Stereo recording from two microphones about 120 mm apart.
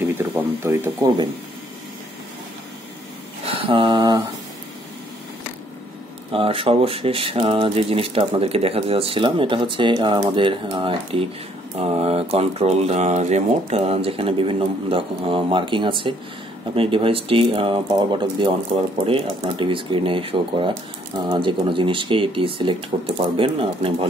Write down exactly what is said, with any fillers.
এবিতে রূপান্তরিত করবেন। আর সর্বশেষ যে জিনিসটা আপনাদেরকে দেখাতে যাচ্ছিলাম এটা হচ্ছে আমাদের একটি কন্ট্রোল রিমোট, যেখানে বিভিন্ন মার্কিং আছে। আপনি ডিভাইসটি পাওয়ার বাটন দিয়ে অন করার পরে আপনার টিভি স্ক্রিনে শো করা যে কোনো জিনিসকে এটি সিলেক্ট করতে পারবেন। আপনি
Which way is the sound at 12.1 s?
55° right (ahead or behind).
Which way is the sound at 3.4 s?
50° right (ahead or behind).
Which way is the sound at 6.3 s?
50° right (ahead or behind).